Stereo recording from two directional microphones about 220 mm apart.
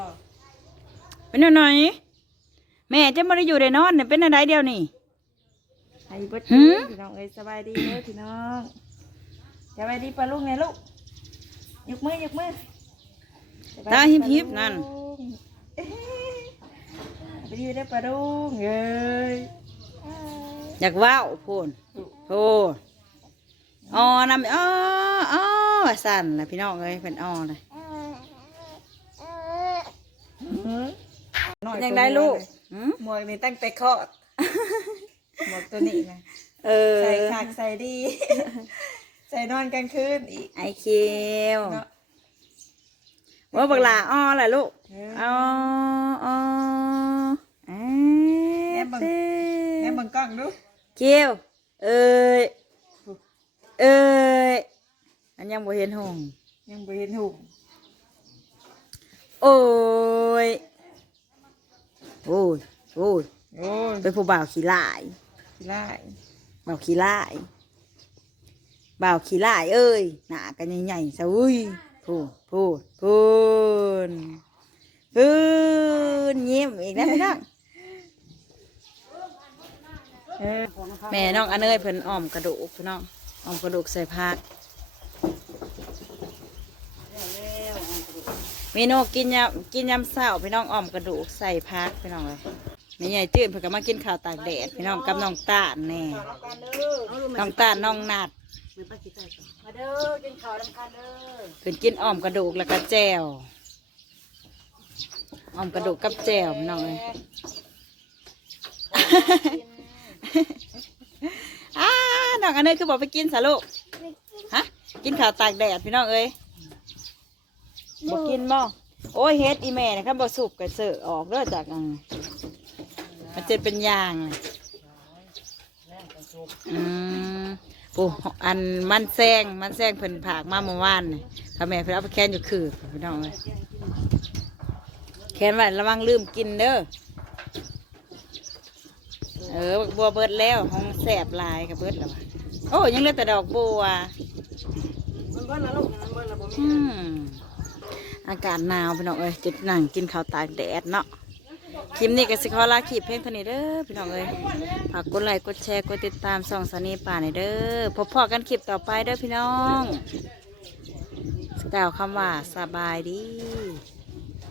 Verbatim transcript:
เป็นหน่อยแม่จะไม่ได้อยู่ในนอนเนี่ยเป็นอะไรเดียวนี่ไอ้เบิร์ดพี่น้องเอ้ยสบายดีเด้อพี่น้องสบายดีปะลูกไงลูกยกมือยกมือตาหิบหิบนั่นไปดีได้ปะลูกเอ้ยอยากว้าวพูนพูนอ๋อนำอ๋ออ๋อสั่นเลยพี่น้องเอ้ยเป็นอ๋อเลยยังได้ลูกหมวกนี่ตั้งแต่คลอดหมวกตัวนี้นะใส่ขากใส่ดีใส่นอนกลางคืนอีกไอเคียวว่าบักหลาอ้อแหละลูกอ๋ออ๋อแม่บังแม่บังกล้องดูเคียวเอ้ยเอ้ยอันยังบ่เห็นหงยังบ่เห็นหงโอ้ยโอ้ยโอ้ยโอ้ยเป็นผู้บ่าวขี้ลายขี้ลายบ่าวขี้ลายบ่าวขี้ลายเอ้ยหน้ากันใหญ่ๆซะอุ้ยพูดพูดพูดพูดยิ้มอีกแล้วพี่น้องแม่น้องอันเนยเพิ่นอ้อมกระดูกพี่น้องอ้อมกระดูกใส่ผักเมนูกินยำกินยำเศร้าพี่น้องอ้อมกระดูกใส่ผักพี่น้องเลยแม่ใหญ่ตื่นเพิ่งก็มากินข้าวตากแดดพี่น้องกับน้องตาลแน่น้องตาลน้องนัดมาเด้อกินข้าวน้ำกันเด้อเพิ่นกินอ้อมกระดูกแล้วก็แจ่วอ้อมกระดูกกับแจ่วพี่น้องเลยอ้าน้องอันนี้คือบอกไปกินสะลูกฮะกินข้าวตากแดดพี่น้องเอ้ยบอกกินบ่โอ้ยเฮ็ดอีแม่นะครับบอกสูบกระเสือออกเด้อจากมันจะเป็นยางอืมปูอันมันแซงมันแซงเพิ่นผากมาเมื่อวานนี่ถ้าแม่เพิ่นเอาไปแค้นอยู่คือพี่น้องเลยแค้นไว้ระวังลืมกินเด้อเออบัวเบิดแล้วห้องแสบลายกับเบิดแล้วโอ้ยังเหลือแต่ดอกบัวอืมอากาศหนาวพี่น้องเอ้ยจุดนั่งกินข้าวตากแดดเนาะคลิปนี้ก็สิขอลาคลิปเพียงเท่านี้เด้อพี่น้องเอ้ยฝากกดไลค์กดแชร์กดติดตามส่องสนีป่าหน่อยเด้อพบพอกันคลิปต่อไปเด้อพี่น้องกล่าวคำว่าสบายดี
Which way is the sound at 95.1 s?
15° right (ahead or behind).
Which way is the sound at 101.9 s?
25° right (ahead or behind).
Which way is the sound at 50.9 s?
5° right (ahead or behind).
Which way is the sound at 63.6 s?
25° right (ahead or behind).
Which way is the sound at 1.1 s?
5° left (ahead or behind).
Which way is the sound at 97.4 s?
5° right (ahead or behind).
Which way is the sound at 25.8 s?
20° right (ahead or behind).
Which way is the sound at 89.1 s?
Centre (ahead or behind).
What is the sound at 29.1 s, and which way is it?
Babbling, centre (ahead or behind).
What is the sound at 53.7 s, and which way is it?
Speech, 5° right (ahead or behind).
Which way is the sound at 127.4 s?
20° right (ahead or behind).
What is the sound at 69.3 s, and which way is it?
Speech, centre (ahead or behind).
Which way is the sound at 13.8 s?
Centre (ahead or behind).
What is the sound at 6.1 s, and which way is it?
Speech, 10° right (ahead or behind).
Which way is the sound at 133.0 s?
15° right (ahead or behind).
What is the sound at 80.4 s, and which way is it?
Speech, 20° right (ahead or behind).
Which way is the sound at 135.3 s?
5° right (ahead or behind).